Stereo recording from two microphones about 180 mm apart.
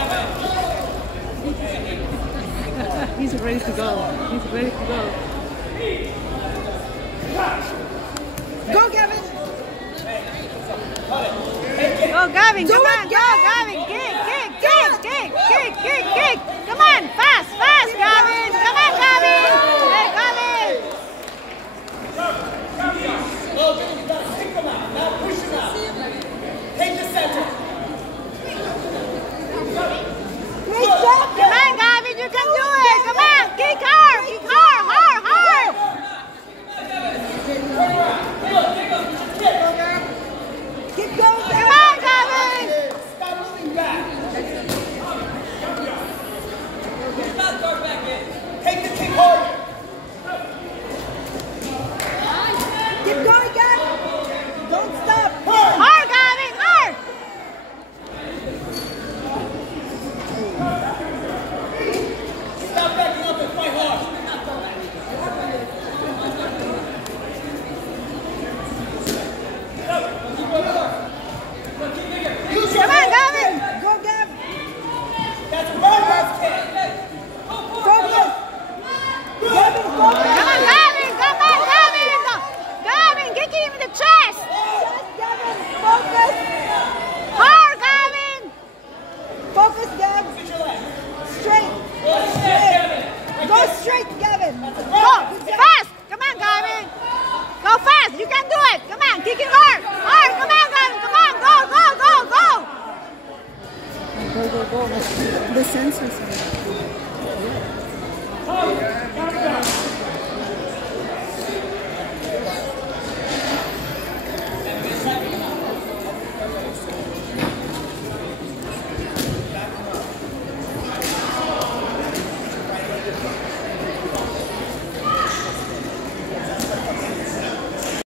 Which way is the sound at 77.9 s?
45° right (ahead or behind).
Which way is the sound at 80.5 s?
5° right (ahead or behind).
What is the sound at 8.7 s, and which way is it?
Chatter, 65° right (ahead or behind).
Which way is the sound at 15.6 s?
Centre (ahead or behind).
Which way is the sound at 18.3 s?
Centre (ahead or behind).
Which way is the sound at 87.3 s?
5° right (ahead or behind).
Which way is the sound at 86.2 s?
35° right (ahead or behind).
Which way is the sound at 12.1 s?
Centre (ahead or behind).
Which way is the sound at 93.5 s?
40° right (ahead or behind).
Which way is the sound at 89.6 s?
40° right (ahead or behind).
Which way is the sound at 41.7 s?
Centre (ahead or behind).